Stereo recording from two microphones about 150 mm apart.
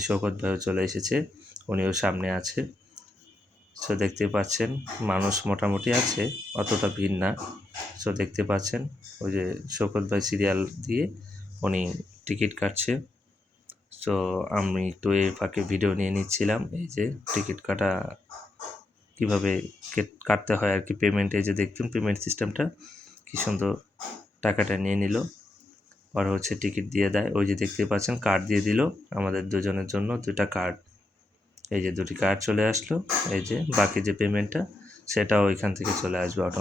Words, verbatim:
শওকত ভাইও চলে এসেছে, উনিও সামনে আছে। সো দেখতে পাচ্ছেন মানুষ মোটামুটি আছে, অতটা ভিড় না। সো দেখতে পাচ্ছেন ওই যে শওকত ভাই সিরিয়াল দিয়ে উনি টিকিট কাটছে। সো আমি একটু এই ফাঁকে ভিডিও নিয়ে নিচ্ছিলাম, এই যে টিকিট কাটা কীভাবে কাটতে হয় আর কি, পেমেন্ট, এই যে দেখছেন পেমেন্ট সিস্টেমটা কী সুন্দর, টাকাটা নিয়ে নিল আর হচ্ছে টিকিট দিয়ে দেয়। ওই যে দেখতে পাচ্ছেন কার্ড দিয়ে দিল আমাদের দুজনের জন্য, দুটা কার্ড, এই যে দুটি কার্ড চলে আসলো। এই যে বাকি যে পেমেন্টটা সেটাও ওইখান থেকে চলে আসবে অটো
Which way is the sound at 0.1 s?
10° right (ahead or behind).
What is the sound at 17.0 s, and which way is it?
Speech, 60° right (ahead or behind).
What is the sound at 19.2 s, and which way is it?
Speech, centre (ahead or behind).